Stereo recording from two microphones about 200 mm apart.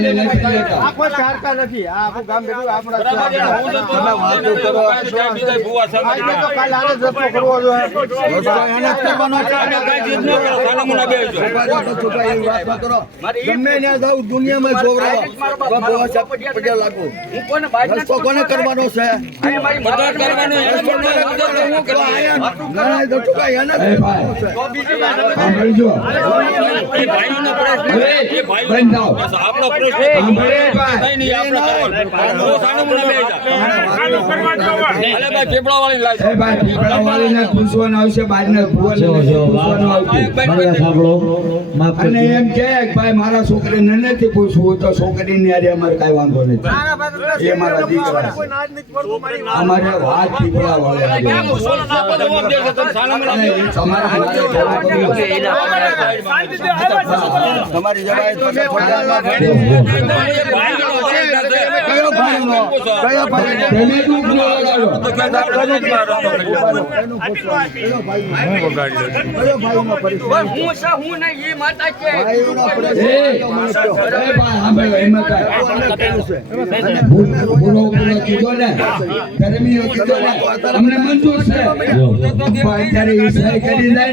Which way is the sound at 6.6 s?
20° left (ahead or behind).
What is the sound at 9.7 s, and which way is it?
A man's voice, 45° right (ahead or behind).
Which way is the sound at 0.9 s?
25° left (ahead or behind).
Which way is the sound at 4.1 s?
30° right (ahead or behind).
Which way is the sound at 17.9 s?
45° right (ahead or behind).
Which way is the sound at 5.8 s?
35° right (ahead or behind).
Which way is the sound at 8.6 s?
30° right (ahead or behind).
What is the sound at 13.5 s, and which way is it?
A man's voice, 50° right (ahead or behind).